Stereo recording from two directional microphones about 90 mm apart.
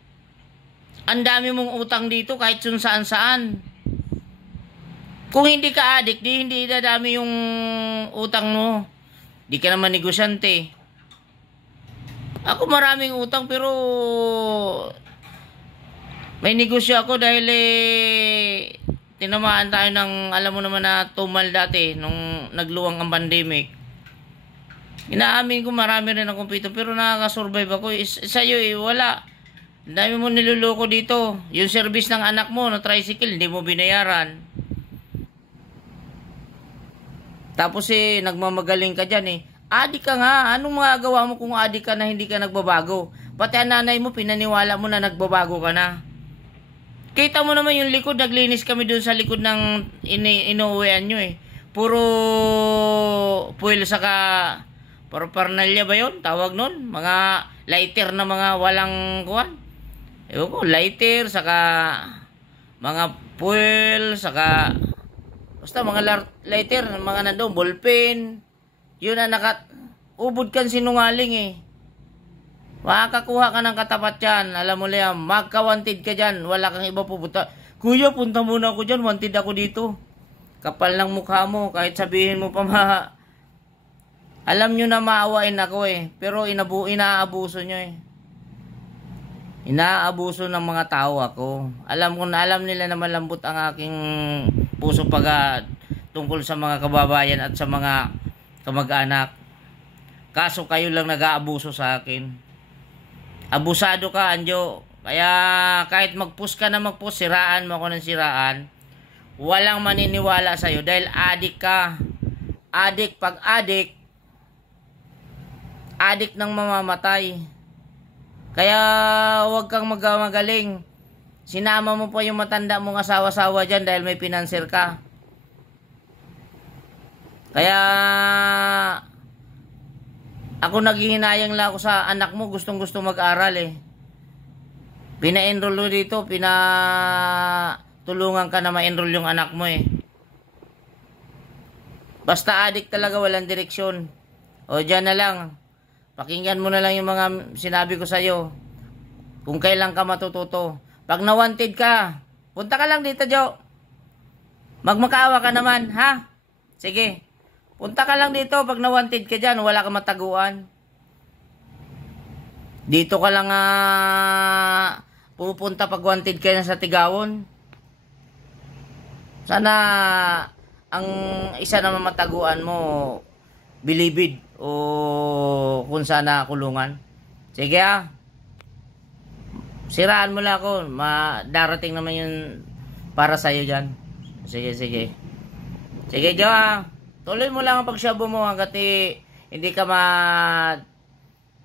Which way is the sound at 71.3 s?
40° right (ahead or behind).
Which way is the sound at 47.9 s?
35° right (ahead or behind).